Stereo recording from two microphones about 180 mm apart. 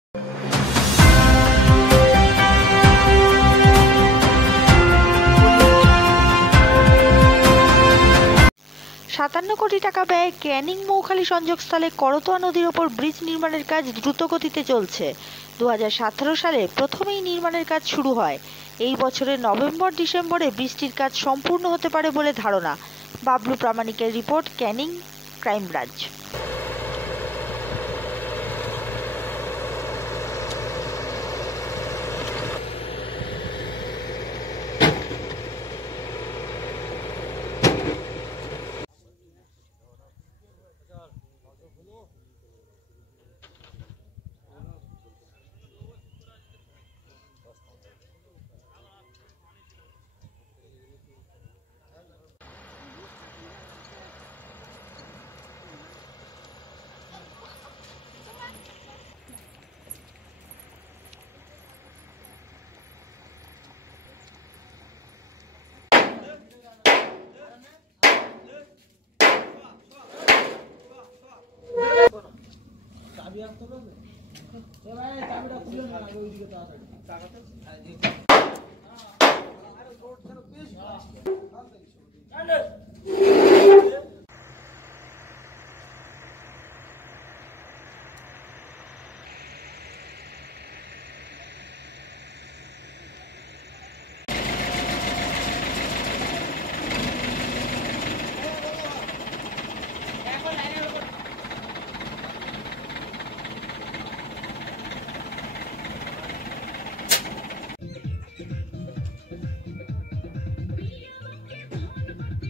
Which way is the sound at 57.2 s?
25° left (ahead or behind).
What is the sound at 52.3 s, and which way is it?
Basketball bounce, 10° left (ahead or behind).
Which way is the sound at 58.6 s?
35° left (ahead or behind).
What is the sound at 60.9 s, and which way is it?
Vehicle, 15° right (ahead or behind).